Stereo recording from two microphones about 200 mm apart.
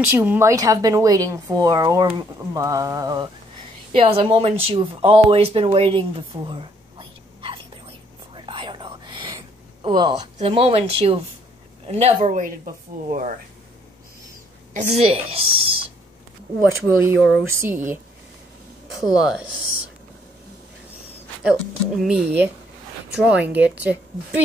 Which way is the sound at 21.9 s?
5° right (ahead or behind).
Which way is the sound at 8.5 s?
25° right (ahead or behind).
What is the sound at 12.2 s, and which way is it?
Speech, 40° right (ahead or behind).